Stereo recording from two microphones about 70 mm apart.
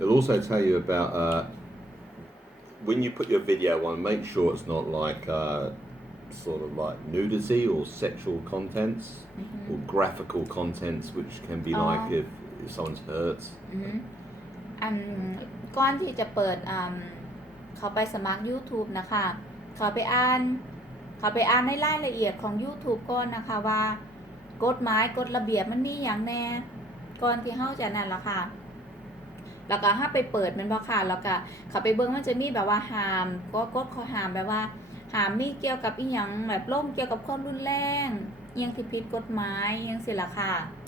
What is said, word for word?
It'll also tell you about uh, when you put your video on, make sure it's not like uh, sort of like nudity or sexual contents mm-hmm. or graphical contents, which can be uh, like if, if someone's hurt. ก่อนที่จะเปิดเขาไปสมัคร YouTube นะคะเขาไปอ่านเขาไปอ่านในรายละเอียดของ YouTube ก่อนนะคะว่ากฎหมายกฎระเบียบมันมีอย่างแน่ก่อนที่เฮาจะนั่นล่ะค่ะแล้วก็ถ้าไปเปิดมันบ่ค่ะแล้วก็เขาไปเบิ่งมันจะมีแบบว่าห้ามก็กฎข้อห้ามแบบว่าห้ามมีเกี่ยวกับอีหยังแบบลงเกี่ยวกับความรุนแรงอีหยังที่ผิดกฎหมายอีหยังสิล่ะค่ะ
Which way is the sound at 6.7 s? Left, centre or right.
Right.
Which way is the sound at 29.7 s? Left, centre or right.
Left.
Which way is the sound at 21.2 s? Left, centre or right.
Left.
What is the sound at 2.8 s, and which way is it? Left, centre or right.
Speech, right.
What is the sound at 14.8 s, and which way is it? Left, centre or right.
A woman's voice, left.